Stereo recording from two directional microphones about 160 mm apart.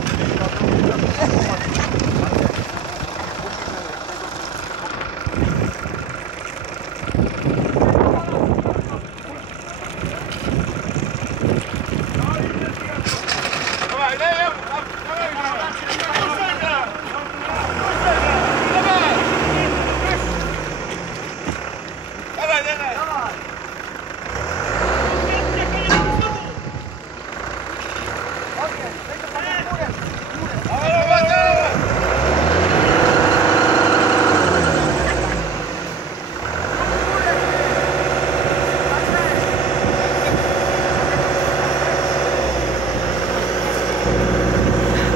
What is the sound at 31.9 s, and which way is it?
Vehicle, 35° left (ahead or behind).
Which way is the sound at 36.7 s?
20° left (ahead or behind).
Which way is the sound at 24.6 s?
25° left (ahead or behind).